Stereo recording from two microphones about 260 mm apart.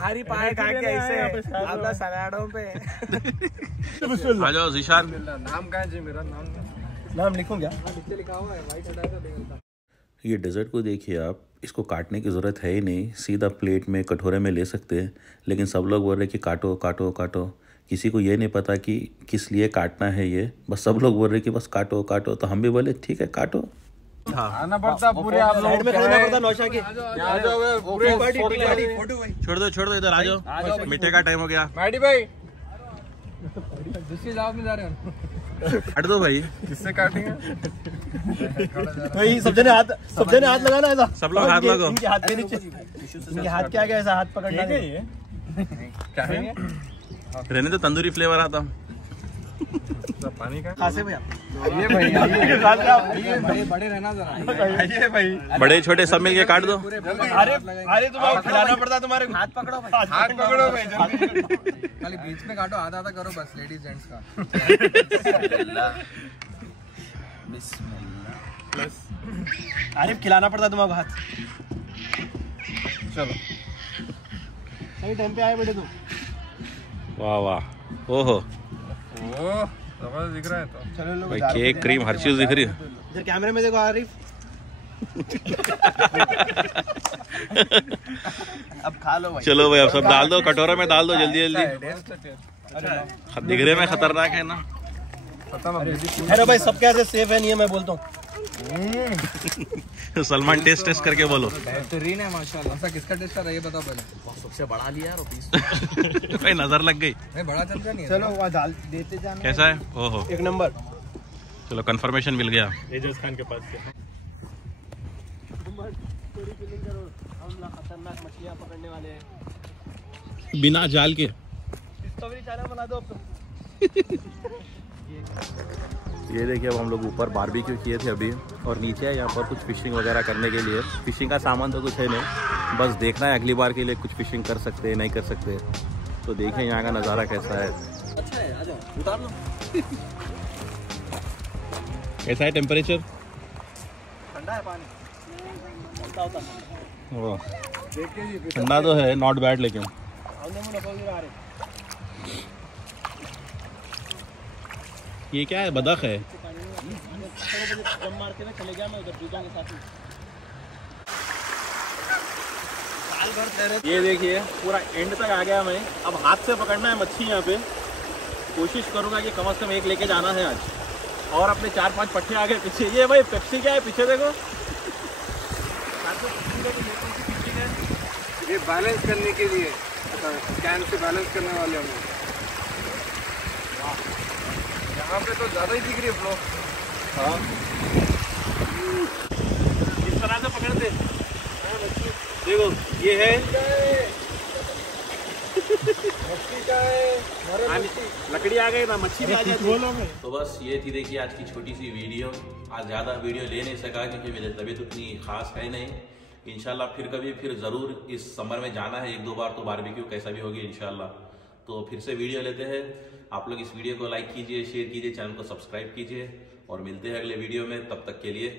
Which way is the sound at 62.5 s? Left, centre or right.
Centre.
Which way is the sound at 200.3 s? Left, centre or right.
Centre.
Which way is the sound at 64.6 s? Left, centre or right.
Centre.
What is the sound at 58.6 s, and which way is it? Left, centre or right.
A man's voice, right.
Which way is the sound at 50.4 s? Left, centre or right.
Centre.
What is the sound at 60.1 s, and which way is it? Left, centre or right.
A man's voice, centre.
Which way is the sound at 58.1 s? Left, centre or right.
Centre.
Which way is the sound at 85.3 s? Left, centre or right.
Right.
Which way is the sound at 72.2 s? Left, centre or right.
Right.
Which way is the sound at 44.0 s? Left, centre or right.
Centre.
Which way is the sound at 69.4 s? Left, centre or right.
Right.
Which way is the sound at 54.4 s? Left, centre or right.
Centre.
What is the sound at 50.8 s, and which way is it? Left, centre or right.
A man's voice, centre.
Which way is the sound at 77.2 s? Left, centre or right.
Centre.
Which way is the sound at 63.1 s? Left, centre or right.
Centre.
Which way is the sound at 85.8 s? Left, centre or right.
Centre.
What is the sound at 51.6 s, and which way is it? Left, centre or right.
A man's voice, centre.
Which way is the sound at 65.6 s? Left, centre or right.
Centre.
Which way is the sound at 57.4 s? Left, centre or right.
Right.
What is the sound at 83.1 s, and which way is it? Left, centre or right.
Speech, right.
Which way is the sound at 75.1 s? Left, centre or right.
Right.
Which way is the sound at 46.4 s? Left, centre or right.
Centre.